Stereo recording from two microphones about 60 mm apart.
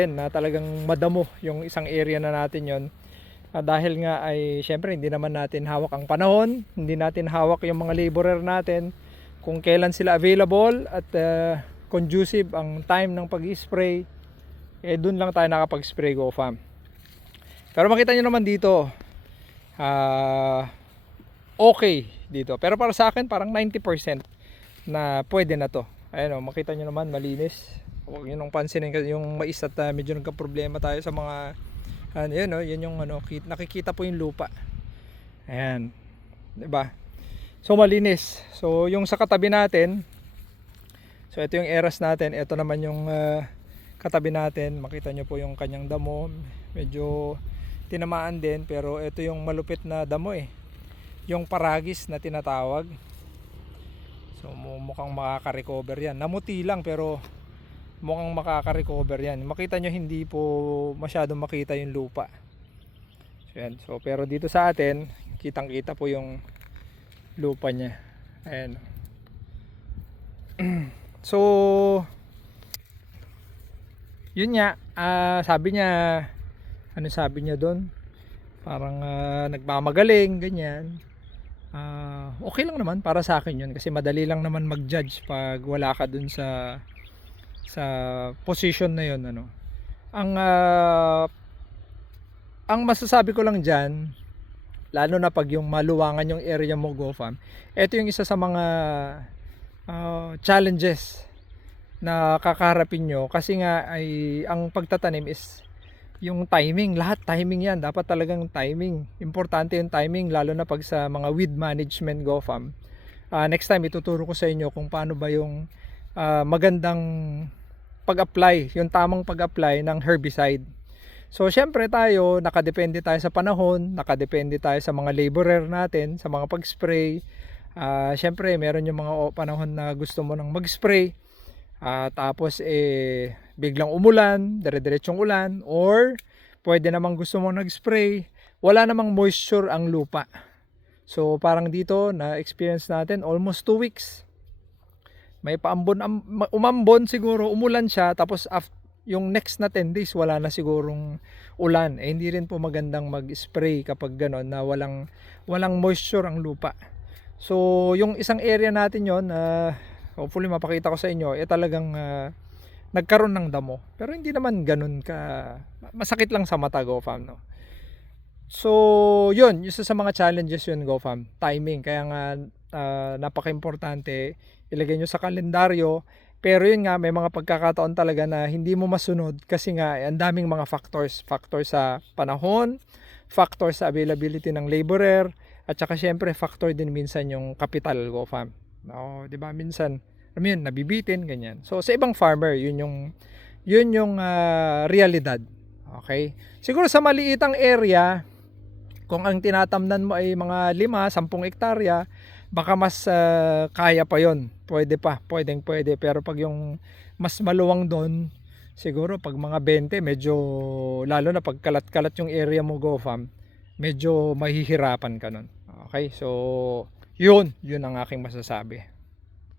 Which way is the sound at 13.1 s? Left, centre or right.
Right.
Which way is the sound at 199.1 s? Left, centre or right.
Right.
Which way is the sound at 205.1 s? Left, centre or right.
Right.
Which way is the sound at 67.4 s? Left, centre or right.
Centre.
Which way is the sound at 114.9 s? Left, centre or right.
Right.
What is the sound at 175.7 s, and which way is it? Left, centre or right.
Speech, right.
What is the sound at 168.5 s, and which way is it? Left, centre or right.
Speech, right.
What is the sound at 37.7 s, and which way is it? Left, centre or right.
Speech, right.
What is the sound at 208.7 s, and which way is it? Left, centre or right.
Speech, right.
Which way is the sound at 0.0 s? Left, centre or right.
Right.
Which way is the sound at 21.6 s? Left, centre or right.
Right.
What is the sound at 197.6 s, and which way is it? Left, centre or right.
Speech, right.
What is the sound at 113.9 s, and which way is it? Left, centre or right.
Speech, right.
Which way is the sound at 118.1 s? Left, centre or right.
Right.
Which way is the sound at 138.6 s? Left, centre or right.
Right.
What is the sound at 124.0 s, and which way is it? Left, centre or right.
A man's voice, right.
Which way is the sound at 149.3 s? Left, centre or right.
Right.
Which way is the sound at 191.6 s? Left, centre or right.
Right.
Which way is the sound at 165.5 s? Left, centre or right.
Right.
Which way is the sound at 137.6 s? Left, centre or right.
Right.